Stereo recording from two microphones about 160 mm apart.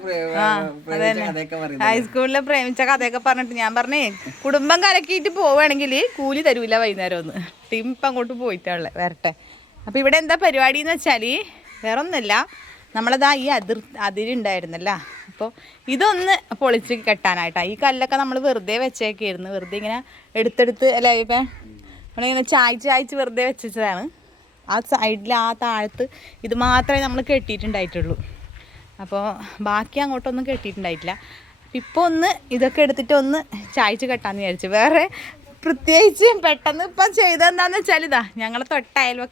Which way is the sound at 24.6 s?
25° right (ahead or behind).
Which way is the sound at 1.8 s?
5° left (ahead or behind).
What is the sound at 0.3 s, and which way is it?
Speech, 5° left (ahead or behind).